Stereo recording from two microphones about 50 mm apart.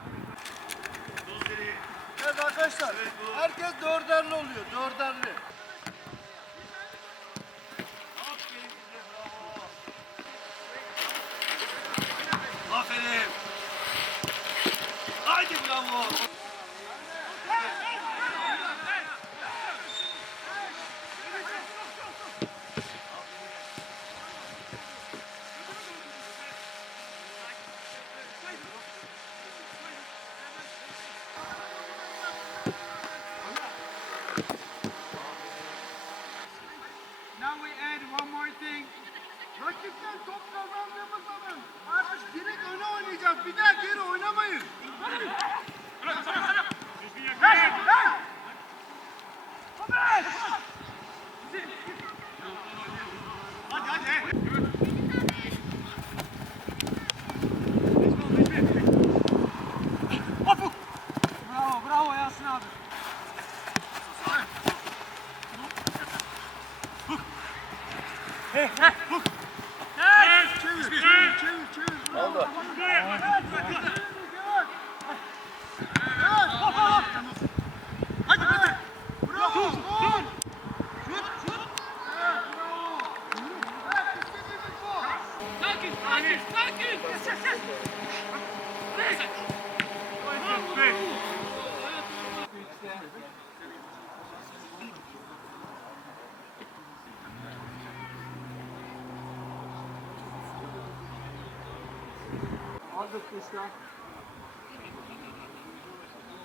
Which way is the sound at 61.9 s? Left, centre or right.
Right.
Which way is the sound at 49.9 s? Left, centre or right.
Centre.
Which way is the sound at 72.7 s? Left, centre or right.
Centre.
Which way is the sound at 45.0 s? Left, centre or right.
Right.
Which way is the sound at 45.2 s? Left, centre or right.
Centre.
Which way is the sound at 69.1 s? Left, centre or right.
Centre.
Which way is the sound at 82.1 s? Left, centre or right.
Centre.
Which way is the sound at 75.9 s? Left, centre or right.
Centre.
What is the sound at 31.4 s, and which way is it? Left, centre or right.
Vehicle, centre.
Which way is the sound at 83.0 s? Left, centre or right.
Centre.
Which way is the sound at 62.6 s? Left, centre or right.
Centre.